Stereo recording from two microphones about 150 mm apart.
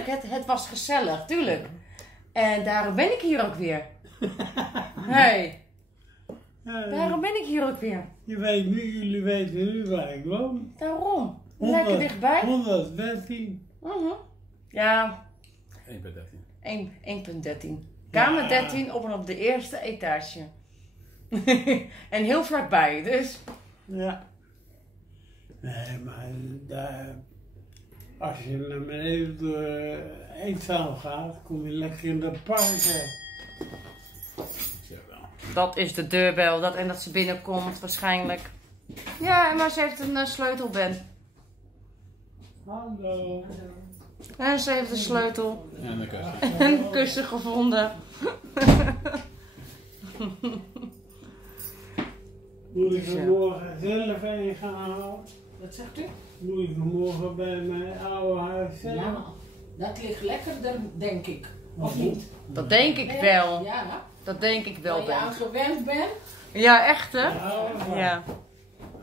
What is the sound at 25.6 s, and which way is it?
Speech, 20° right (ahead or behind).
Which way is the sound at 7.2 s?
10° left (ahead or behind).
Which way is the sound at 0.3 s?
5° left (ahead or behind).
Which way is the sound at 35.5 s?
15° right (ahead or behind).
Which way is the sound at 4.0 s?
25° right (ahead or behind).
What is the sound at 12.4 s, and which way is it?
A man's voice, 20° right (ahead or behind).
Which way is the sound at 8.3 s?
20° right (ahead or behind).